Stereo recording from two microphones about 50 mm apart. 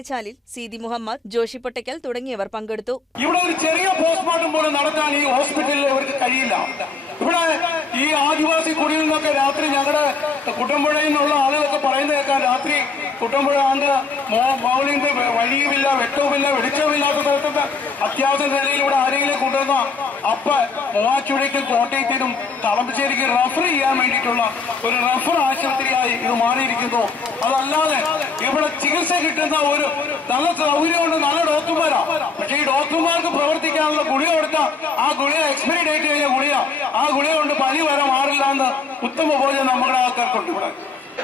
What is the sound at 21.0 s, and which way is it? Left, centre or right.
A man's voice, left.